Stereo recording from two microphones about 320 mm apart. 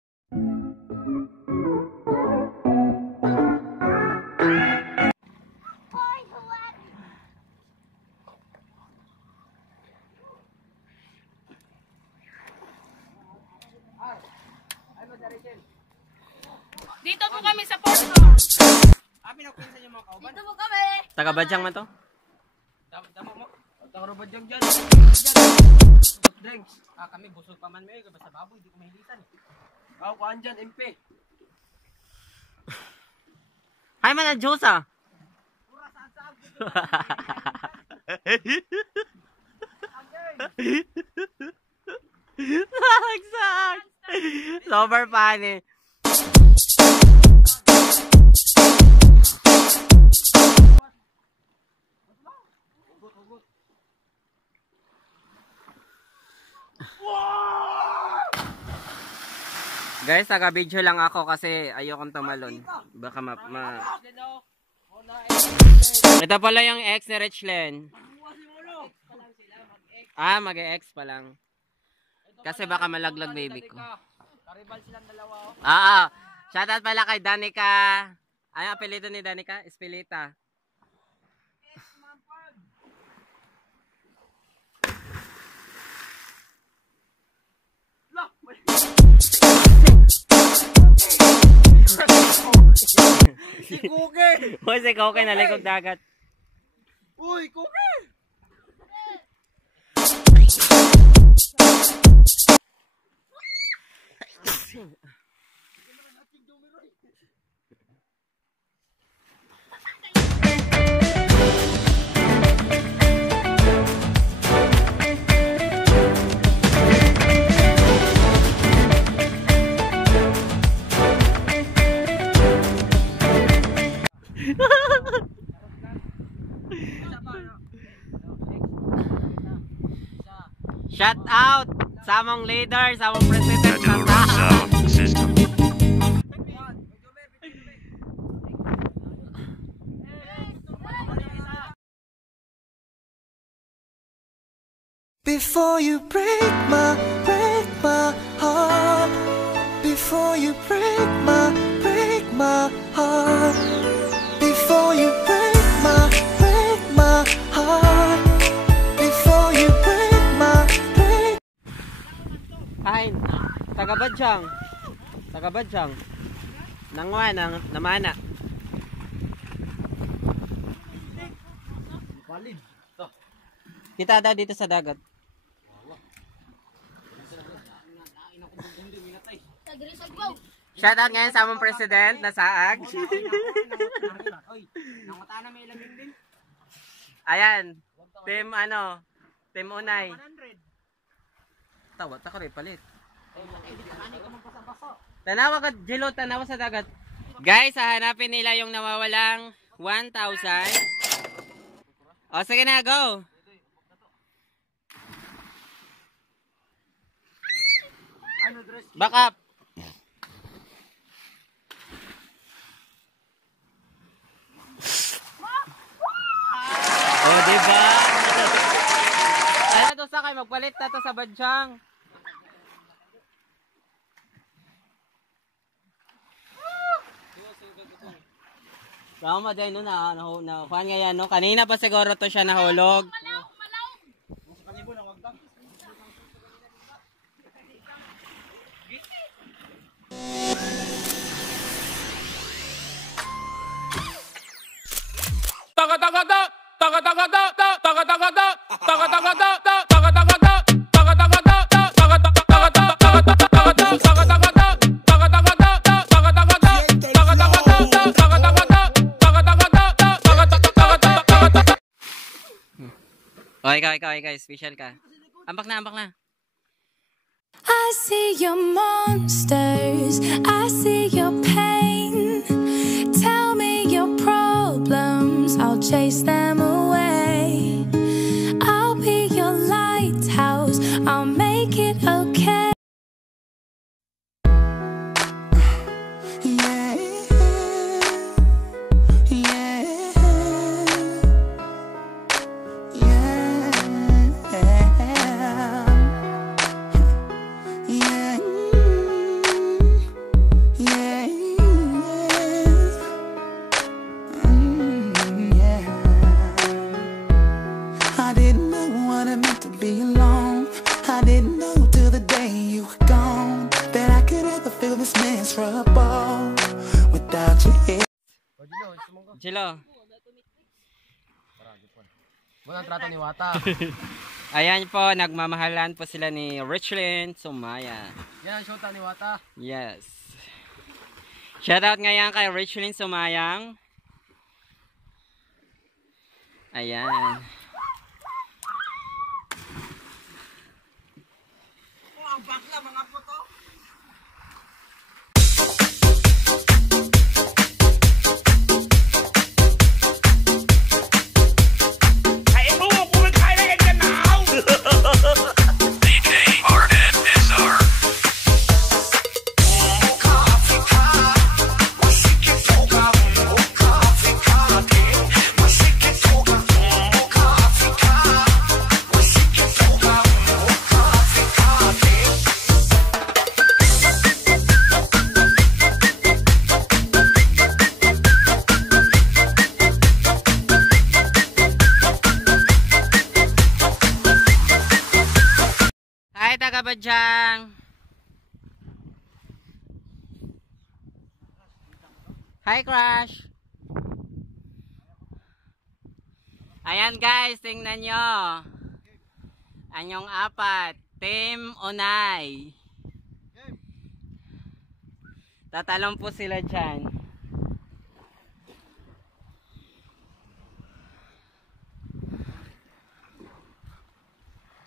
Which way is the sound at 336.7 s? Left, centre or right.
Centre.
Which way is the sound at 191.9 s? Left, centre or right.
Centre.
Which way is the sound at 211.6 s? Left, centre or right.
Centre.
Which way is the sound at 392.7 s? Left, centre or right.
Centre.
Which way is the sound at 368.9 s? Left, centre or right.
Centre.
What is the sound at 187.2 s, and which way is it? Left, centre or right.
Speech, centre.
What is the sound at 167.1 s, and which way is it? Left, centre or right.
Speech, centre.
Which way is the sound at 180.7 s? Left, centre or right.
Centre.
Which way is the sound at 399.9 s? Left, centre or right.
Centre.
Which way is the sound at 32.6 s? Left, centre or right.
Centre.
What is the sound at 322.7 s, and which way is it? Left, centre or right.
Speech, centre.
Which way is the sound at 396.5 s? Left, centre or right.
Centre.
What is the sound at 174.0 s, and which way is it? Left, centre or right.
Speech, left.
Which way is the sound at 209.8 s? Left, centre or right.
Centre.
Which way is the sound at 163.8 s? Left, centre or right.
Centre.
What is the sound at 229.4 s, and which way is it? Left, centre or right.
Speech, centre.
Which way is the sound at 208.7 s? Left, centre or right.
Centre.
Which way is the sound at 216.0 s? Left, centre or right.
Centre.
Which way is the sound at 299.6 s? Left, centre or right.
Centre.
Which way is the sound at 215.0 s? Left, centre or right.
Right.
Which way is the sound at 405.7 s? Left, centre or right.
Centre.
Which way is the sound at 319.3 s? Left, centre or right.
Centre.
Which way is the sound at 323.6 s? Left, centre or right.
Centre.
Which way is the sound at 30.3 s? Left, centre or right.
Left.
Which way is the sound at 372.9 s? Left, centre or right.
Centre.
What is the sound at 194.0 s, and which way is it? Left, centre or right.
Speech, centre.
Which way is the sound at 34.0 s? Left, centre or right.
Centre.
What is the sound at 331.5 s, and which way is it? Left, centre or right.
Speech, centre.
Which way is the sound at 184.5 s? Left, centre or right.
Centre.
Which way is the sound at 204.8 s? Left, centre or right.
Centre.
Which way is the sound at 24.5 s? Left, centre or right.
Centre.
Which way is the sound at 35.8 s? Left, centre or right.
Centre.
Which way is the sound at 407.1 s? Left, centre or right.
Left.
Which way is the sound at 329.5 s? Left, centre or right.
Centre.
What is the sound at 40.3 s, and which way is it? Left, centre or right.
Speech, centre.